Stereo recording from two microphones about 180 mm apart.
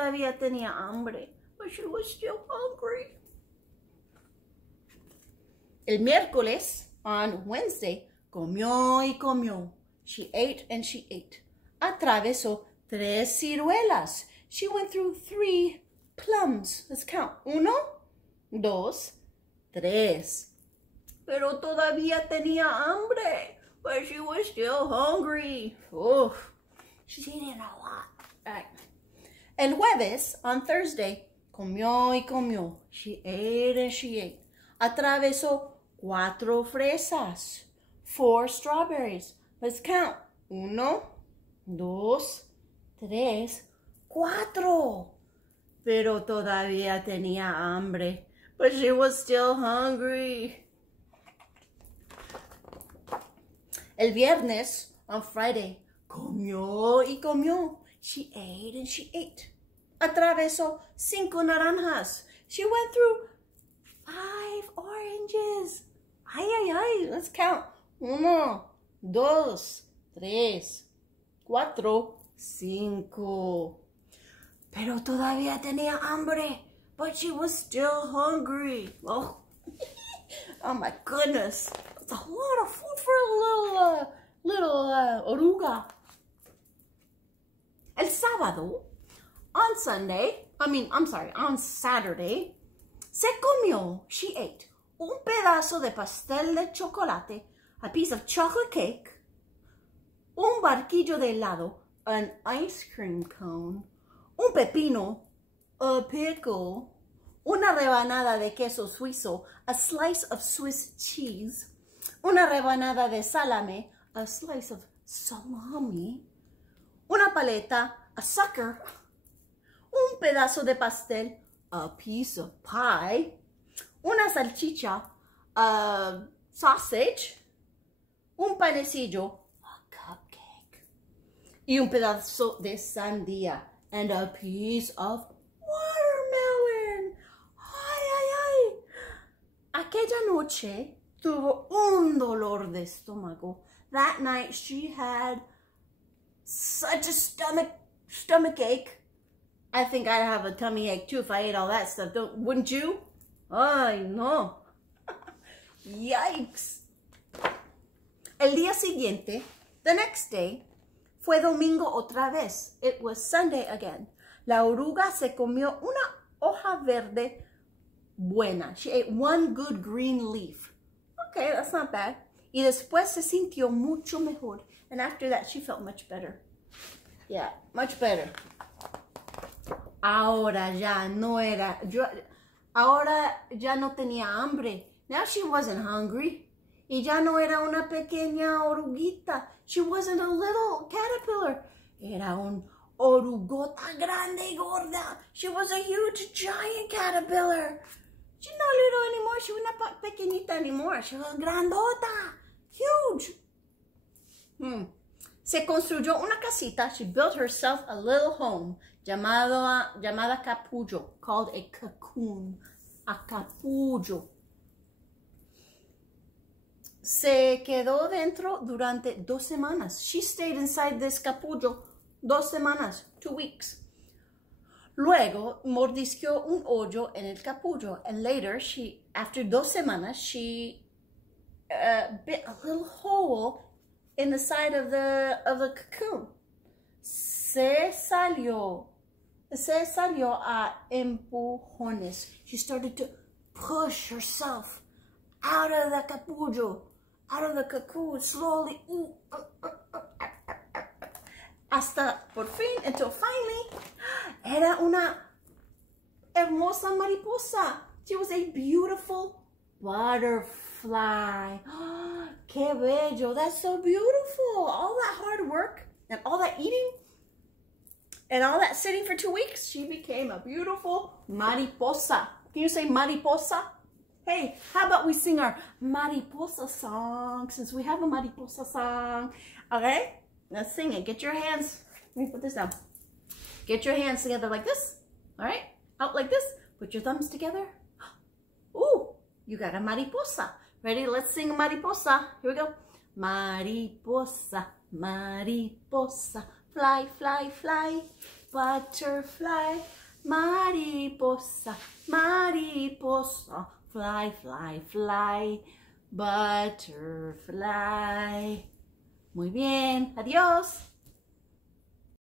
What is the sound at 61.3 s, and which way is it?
A woman's voice, 15° right (ahead or behind).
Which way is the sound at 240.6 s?
Centre (ahead or behind).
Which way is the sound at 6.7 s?
5° right (ahead or behind).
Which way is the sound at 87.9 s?
15° right (ahead or behind).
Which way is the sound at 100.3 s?
10° right (ahead or behind).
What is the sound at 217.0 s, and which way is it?
A woman's voice, 5° right (ahead or behind).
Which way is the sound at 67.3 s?
5° right (ahead or behind).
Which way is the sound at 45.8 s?
10° right (ahead or behind).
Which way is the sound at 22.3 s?
10° right (ahead or behind).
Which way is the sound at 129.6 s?
20° right (ahead or behind).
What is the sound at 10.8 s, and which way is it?
Speech, 65° right (ahead or behind).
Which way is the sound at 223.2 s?
10° right (ahead or behind).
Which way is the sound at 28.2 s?
5° right (ahead or behind).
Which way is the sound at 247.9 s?
10° right (ahead or behind).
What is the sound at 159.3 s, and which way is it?
A woman's voice, 5° right (ahead or behind).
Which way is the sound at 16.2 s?
5° left (ahead or behind).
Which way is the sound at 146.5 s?
15° right (ahead or behind).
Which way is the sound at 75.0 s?
15° right (ahead or behind).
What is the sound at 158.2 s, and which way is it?
A woman's voice, 15° right (ahead or behind).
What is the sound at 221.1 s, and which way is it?
A woman's voice, 5° right (ahead or behind).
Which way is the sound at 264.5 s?
15° right (ahead or behind).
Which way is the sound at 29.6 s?
Centre (ahead or behind).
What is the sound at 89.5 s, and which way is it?
A woman's voice, 15° right (ahead or behind).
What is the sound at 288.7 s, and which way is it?
Hiccup, 5° right (ahead or behind).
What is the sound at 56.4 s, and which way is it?
A woman's voice, 20° right (ahead or behind).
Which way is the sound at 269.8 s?
20° right (ahead or behind).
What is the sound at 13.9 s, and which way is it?
A woman's voice, 55° right (ahead or behind).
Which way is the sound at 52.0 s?
Centre (ahead or behind).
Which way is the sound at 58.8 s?
5° right (ahead or behind).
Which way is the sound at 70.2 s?
25° left (ahead or behind).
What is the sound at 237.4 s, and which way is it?
A woman's voice, 10° right (ahead or behind).